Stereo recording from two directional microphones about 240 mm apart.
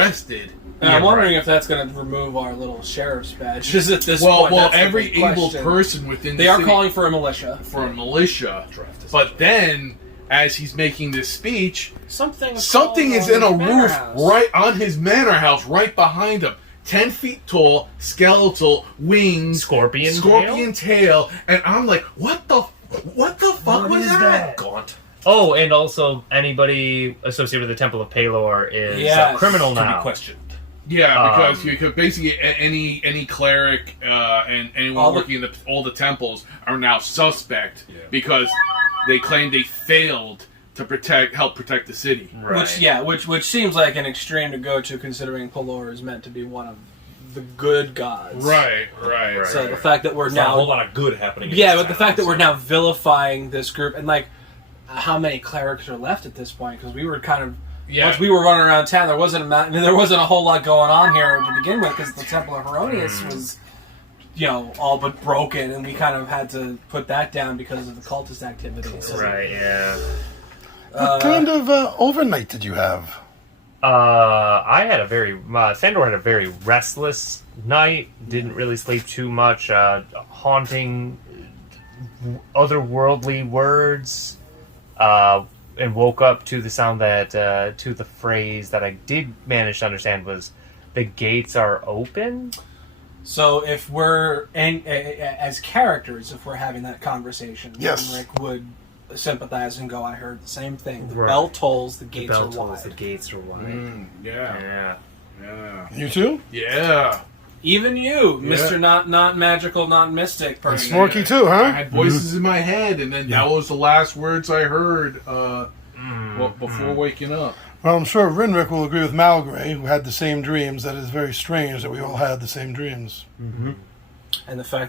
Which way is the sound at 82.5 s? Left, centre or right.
Centre.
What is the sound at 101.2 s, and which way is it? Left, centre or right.
Speech, right.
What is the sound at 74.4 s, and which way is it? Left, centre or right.
Speech, centre.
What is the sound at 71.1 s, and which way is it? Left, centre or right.
Speech, centre.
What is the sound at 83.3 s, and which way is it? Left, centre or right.
Speech, centre.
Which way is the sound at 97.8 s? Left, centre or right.
Centre.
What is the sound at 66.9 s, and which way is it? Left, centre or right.
Speech, centre.